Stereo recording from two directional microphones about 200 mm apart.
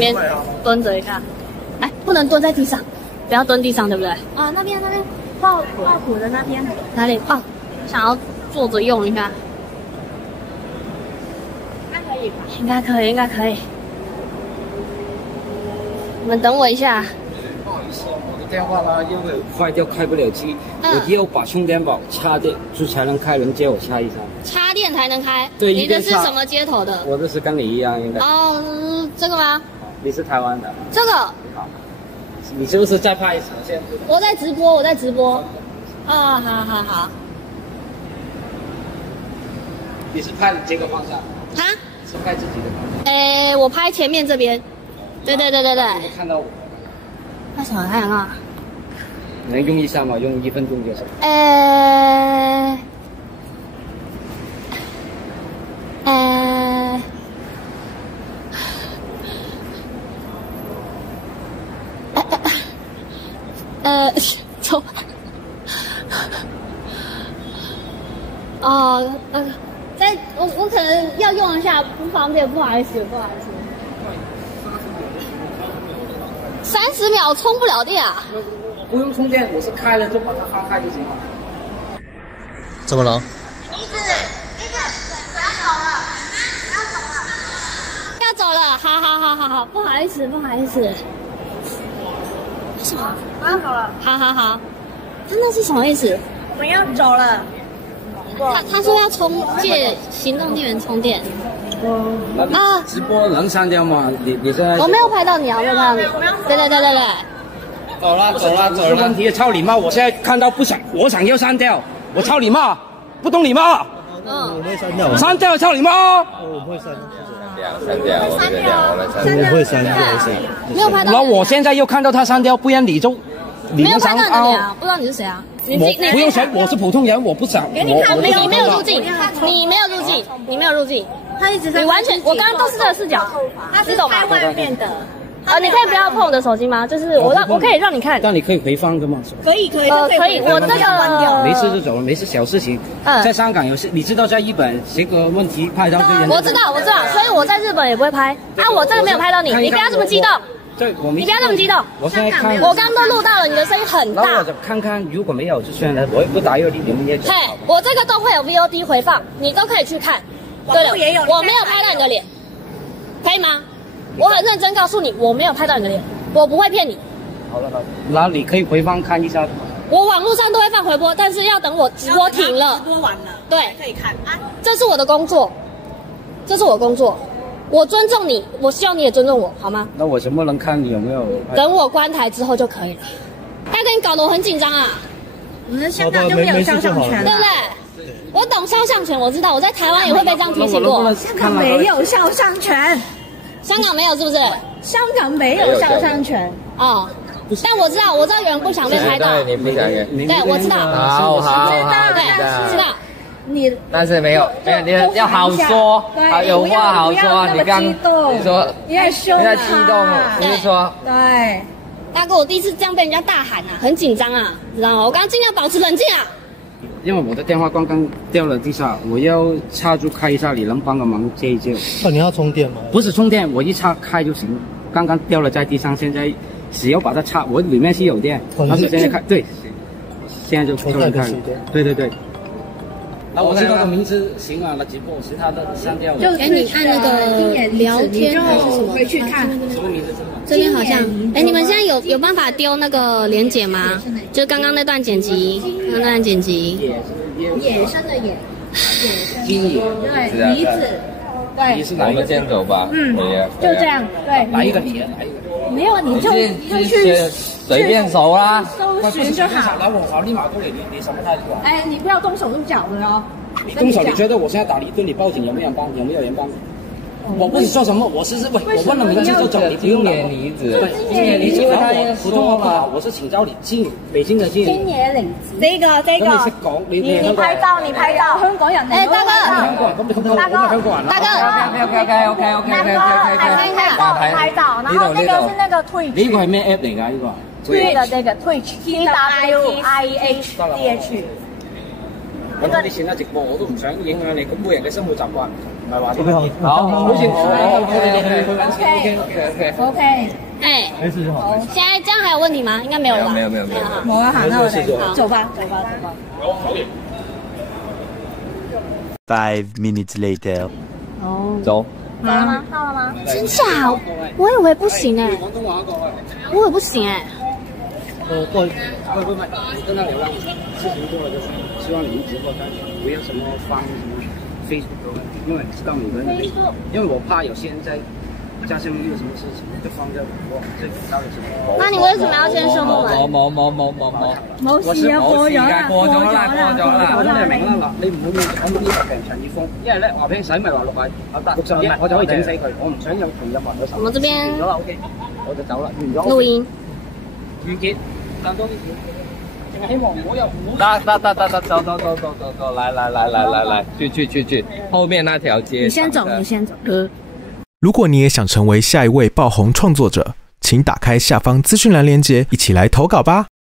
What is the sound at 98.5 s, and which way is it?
A woman's voice, 25° right (ahead or behind).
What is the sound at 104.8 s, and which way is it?
A woman's voice, 15° right (ahead or behind).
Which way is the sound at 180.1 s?
15° left (ahead or behind).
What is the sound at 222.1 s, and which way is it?
Speech, 35° left (ahead or behind).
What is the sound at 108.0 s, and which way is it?
A woman's voice, 40° right (ahead or behind).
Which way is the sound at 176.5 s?
25° right (ahead or behind).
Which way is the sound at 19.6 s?
50° right (ahead or behind).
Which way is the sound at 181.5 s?
25° right (ahead or behind).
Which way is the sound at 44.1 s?
35° right (ahead or behind).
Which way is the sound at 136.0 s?
5° right (ahead or behind).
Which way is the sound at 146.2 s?
20° right (ahead or behind).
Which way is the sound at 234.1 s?
60° left (ahead or behind).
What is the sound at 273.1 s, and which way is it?
Speech, 45° left (ahead or behind).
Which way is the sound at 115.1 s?
15° left (ahead or behind).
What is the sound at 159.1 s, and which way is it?
Speech, 20° right (ahead or behind).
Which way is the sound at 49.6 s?
50° right (ahead or behind).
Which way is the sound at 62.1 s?
15° right (ahead or behind).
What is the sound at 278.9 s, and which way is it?
Speech, 15° right (ahead or behind).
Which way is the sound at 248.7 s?
40° right (ahead or behind).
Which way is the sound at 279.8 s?
40° left (ahead or behind).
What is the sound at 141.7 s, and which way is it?
Speech, 45° left (ahead or behind).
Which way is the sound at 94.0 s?
30° right (ahead or behind).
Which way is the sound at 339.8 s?
60° left (ahead or behind).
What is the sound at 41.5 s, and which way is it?
A woman's voice, 30° right (ahead or behind).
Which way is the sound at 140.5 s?
10° right (ahead or behind).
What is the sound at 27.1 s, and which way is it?
Speech, 20° right (ahead or behind).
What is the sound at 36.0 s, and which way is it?
A woman's voice, 35° right (ahead or behind).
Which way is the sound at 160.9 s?
45° right (ahead or behind).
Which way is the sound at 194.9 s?
45° left (ahead or behind).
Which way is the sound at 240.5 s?
40° right (ahead or behind).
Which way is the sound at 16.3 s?
15° right (ahead or behind).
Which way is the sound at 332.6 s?
60° left (ahead or behind).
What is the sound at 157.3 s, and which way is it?
A woman's voice, 25° right (ahead or behind).